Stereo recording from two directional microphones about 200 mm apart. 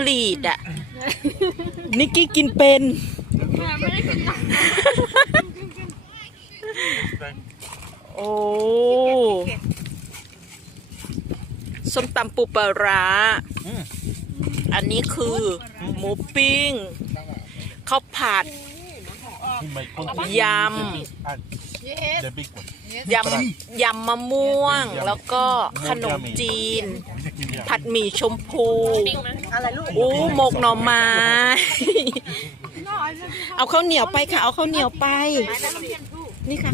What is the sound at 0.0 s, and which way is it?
Speech, centre (ahead or behind).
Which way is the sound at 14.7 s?
Centre (ahead or behind).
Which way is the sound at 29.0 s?
35° left (ahead or behind).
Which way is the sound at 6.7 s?
5° left (ahead or behind).